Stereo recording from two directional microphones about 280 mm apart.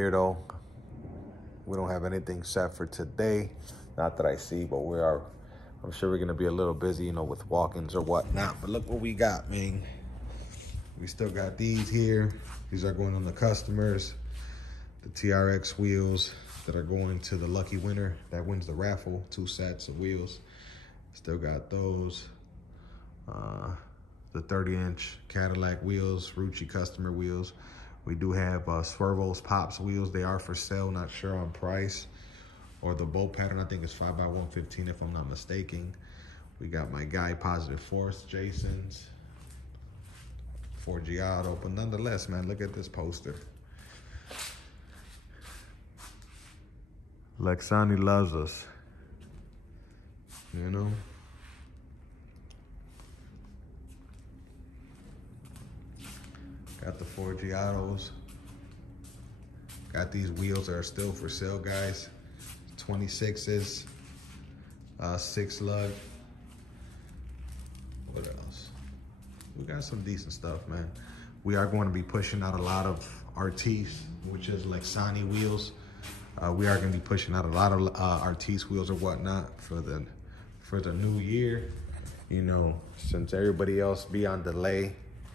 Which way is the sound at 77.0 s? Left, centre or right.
Centre.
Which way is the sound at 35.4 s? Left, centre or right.
Centre.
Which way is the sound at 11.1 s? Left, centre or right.
Centre.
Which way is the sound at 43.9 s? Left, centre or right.
Centre.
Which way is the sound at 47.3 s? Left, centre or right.
Centre.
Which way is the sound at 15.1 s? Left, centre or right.
Centre.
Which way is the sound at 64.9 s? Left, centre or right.
Centre.